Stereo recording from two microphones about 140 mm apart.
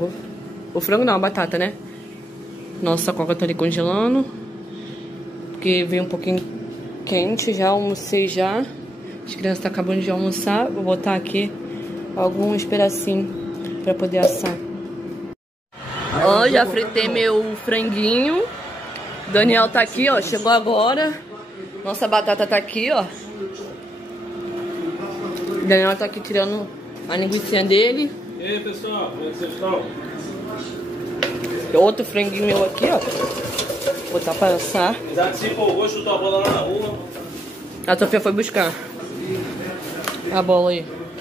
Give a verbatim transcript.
O frango não, a batata, né? Nossa coca tá ali congelando. Porque veio um pouquinho quente, já almocei já. As crianças estão acabando de almoçar. Vou botar aqui alguns pedacinhos pra poder assar. Ó, já fritei meu franguinho. Daniel tá aqui, ó, chegou agora. Nossa batata tá aqui, ó. Daniel tá aqui tirando a linguiça dele. E aí, pessoal, como é que vocês estão? Outro franguinho meu aqui, ó. Vou botar pra assar. Já se empolgou, chutou a bola lá na rua. A Sofia foi buscar a bola aí.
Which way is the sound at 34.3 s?
10° left (ahead or behind).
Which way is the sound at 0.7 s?
25° left (ahead or behind).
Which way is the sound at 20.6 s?
40° left (ahead or behind).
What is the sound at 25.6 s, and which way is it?
Speech, 20° left (ahead or behind).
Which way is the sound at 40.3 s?
10° right (ahead or behind).